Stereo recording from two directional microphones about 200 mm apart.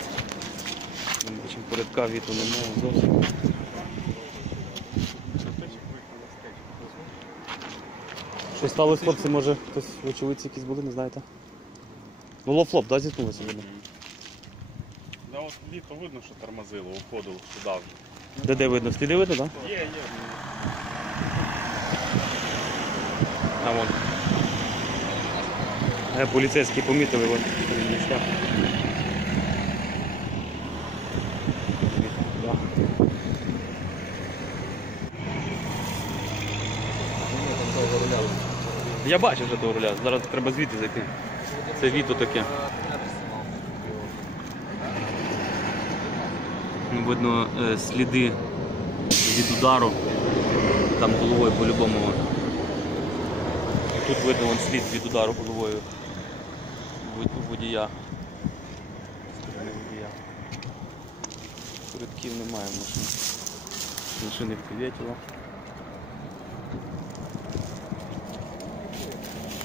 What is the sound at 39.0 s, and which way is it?
Speech, 10° left (ahead or behind).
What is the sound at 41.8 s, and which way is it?
Speech, 5° left (ahead or behind).